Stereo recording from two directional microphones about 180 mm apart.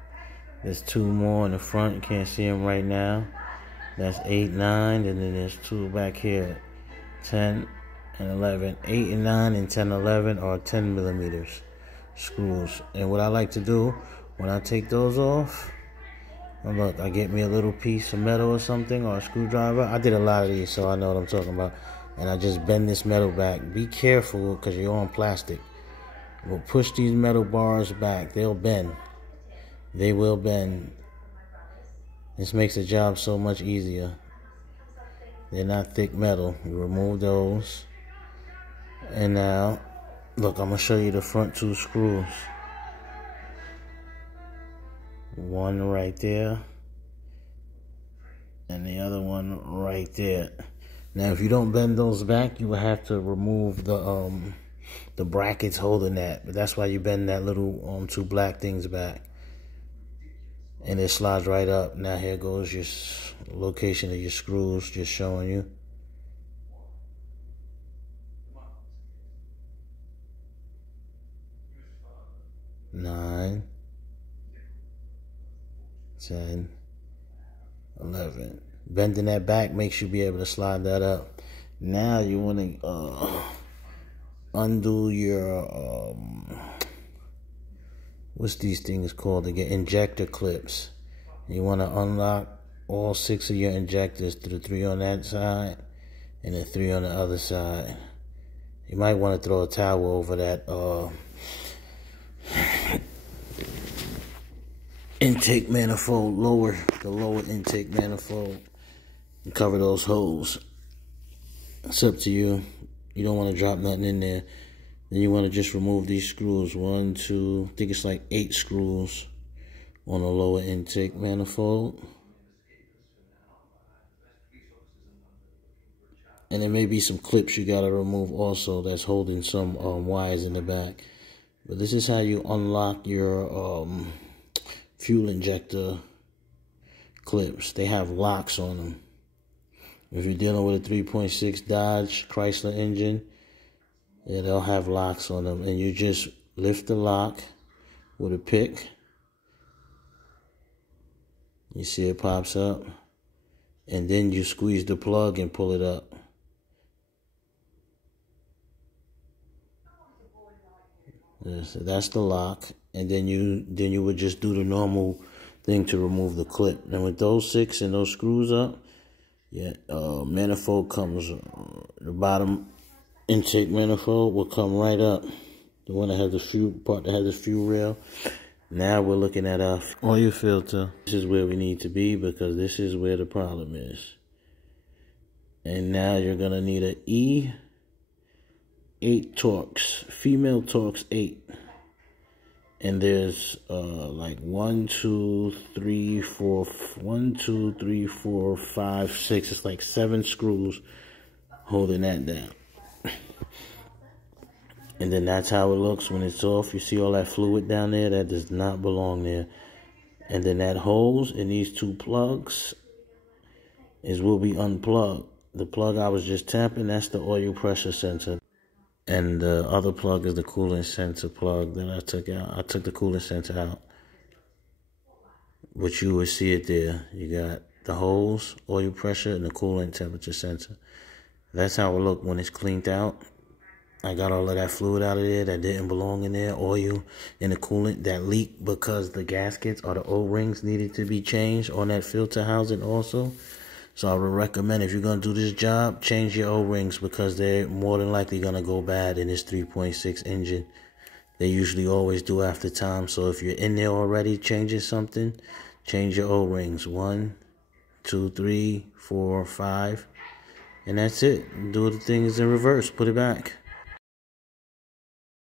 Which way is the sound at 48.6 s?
15° left (ahead or behind).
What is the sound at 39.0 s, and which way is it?
Speech, 20° left (ahead or behind).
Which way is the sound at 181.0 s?
10° left (ahead or behind).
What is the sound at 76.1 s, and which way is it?
Speech, 20° left (ahead or behind).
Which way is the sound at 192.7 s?
10° left (ahead or behind).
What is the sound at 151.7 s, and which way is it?
Speech, 20° left (ahead or behind).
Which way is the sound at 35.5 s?
25° left (ahead or behind).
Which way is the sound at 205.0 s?
10° left (ahead or behind).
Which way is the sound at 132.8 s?
25° left (ahead or behind).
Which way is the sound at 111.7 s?
25° left (ahead or behind).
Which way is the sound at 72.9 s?
25° left (ahead or behind).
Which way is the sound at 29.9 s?
30° left (ahead or behind).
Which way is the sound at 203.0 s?
10° left (ahead or behind).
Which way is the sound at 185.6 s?
10° left (ahead or behind).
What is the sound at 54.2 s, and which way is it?
Speech, 15° left (ahead or behind).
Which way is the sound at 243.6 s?
25° left (ahead or behind).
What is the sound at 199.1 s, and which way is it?
Speech, 10° left (ahead or behind).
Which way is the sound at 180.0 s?
40° left (ahead or behind).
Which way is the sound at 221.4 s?
25° left (ahead or behind).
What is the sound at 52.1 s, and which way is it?
Speech, 30° left (ahead or behind).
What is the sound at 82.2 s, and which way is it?
Speech, 35° left (ahead or behind).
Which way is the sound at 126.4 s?
30° left (ahead or behind).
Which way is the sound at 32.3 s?
25° left (ahead or behind).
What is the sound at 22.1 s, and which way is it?
Speech, 25° left (ahead or behind).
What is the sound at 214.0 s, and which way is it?
Speech, 10° left (ahead or behind).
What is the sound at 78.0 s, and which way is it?
Speech, 20° left (ahead or behind).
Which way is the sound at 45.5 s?
10° left (ahead or behind).